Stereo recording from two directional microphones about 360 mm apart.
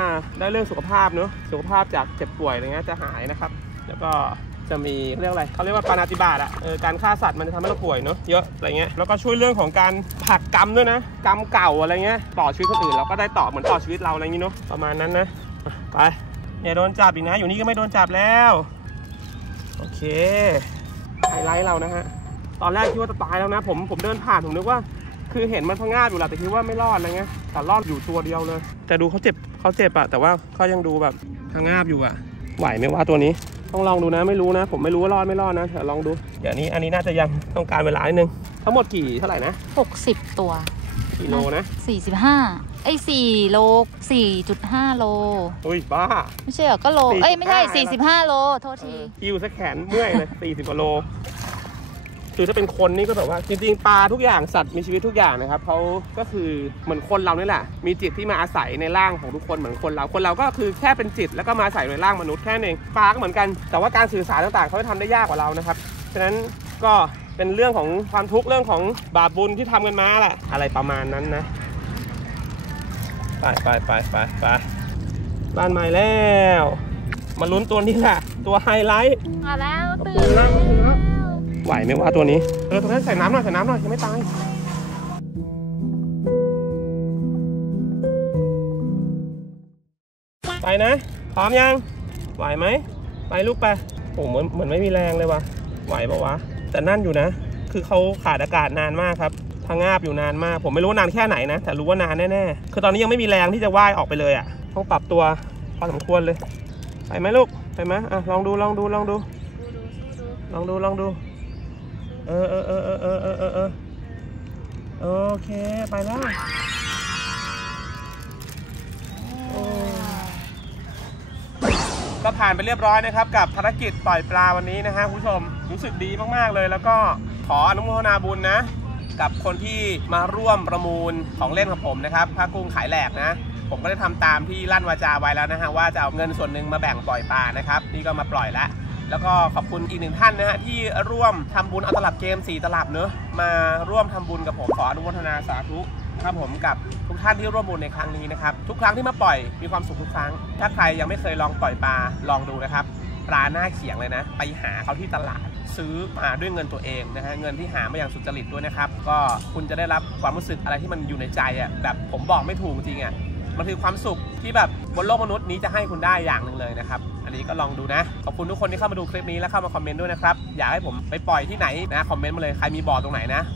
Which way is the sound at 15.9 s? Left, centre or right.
Centre.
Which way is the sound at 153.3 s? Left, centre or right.
Centre.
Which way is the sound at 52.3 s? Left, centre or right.
Centre.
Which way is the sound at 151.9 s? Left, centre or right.
Centre.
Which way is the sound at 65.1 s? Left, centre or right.
Centre.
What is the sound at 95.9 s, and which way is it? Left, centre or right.
Speech, centre.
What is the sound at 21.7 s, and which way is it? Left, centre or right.
Speech, centre.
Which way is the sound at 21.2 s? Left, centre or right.
Centre.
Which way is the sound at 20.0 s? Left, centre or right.
Centre.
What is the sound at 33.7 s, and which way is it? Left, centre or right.
Speech, centre.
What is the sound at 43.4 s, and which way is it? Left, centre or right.
Speech, centre.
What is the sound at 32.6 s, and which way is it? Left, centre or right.
Speech, centre.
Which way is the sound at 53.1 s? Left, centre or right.
Centre.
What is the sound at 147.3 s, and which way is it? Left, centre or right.
Speech, centre.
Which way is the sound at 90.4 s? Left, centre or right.
Centre.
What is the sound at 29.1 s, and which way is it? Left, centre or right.
Speech, right.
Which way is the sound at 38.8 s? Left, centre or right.
Centre.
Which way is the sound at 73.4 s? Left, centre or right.
Centre.